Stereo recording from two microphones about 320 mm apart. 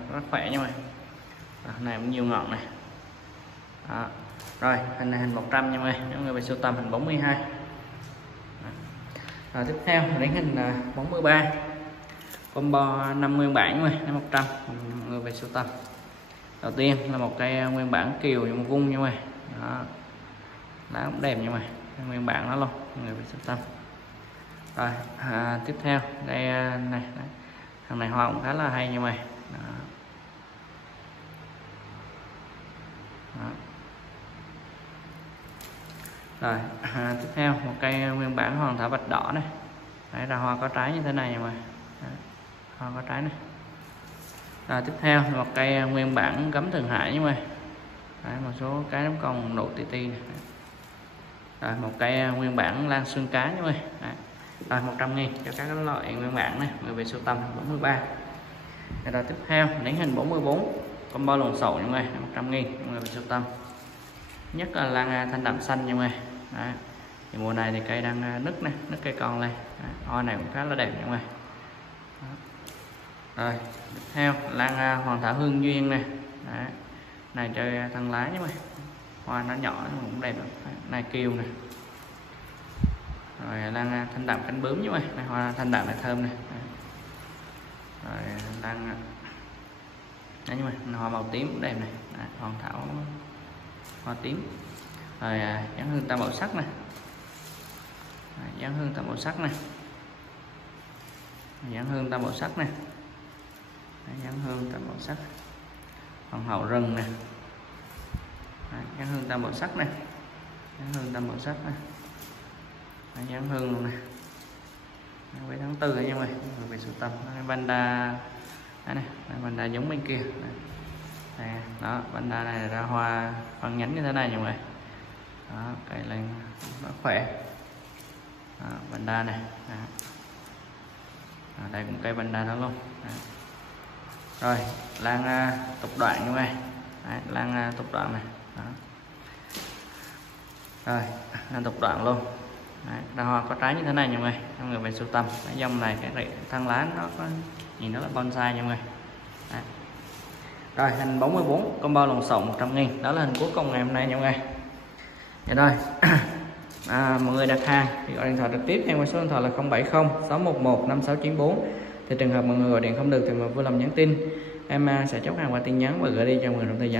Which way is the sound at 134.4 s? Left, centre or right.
Centre.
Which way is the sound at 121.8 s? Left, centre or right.
Centre.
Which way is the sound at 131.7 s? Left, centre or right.
Centre.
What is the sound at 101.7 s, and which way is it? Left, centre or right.
Speech, centre.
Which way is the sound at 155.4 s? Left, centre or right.
Centre.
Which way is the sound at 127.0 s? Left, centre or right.
Centre.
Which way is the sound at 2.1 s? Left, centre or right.
Centre.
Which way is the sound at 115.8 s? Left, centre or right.
Centre.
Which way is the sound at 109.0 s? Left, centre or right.
Centre.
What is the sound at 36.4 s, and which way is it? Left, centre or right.
Speech, centre.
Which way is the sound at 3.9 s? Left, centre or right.
Centre.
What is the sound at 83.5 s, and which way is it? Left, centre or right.
Speech, centre.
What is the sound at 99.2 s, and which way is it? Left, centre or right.
Speech, centre.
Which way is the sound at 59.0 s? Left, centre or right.
Centre.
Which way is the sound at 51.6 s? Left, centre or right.
Centre.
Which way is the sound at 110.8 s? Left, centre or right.
Centre.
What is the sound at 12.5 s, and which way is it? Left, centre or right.
Speech, centre.